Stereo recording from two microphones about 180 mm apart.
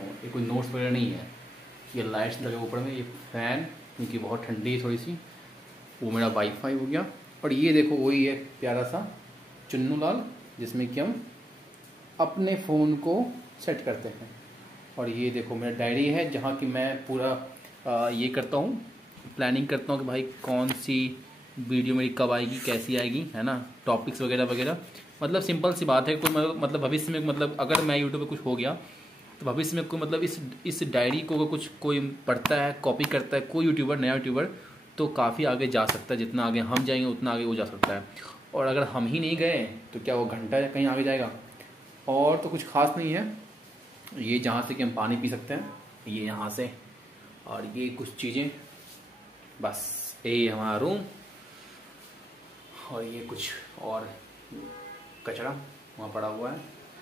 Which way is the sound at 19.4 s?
Centre (ahead or behind).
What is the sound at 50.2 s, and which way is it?
A man's voice, 5° right (ahead or behind).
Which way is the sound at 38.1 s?
Centre (ahead or behind).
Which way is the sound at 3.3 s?
Centre (ahead or behind).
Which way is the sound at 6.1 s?
Centre (ahead or behind).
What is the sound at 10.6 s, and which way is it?
Speech, 15° right (ahead or behind).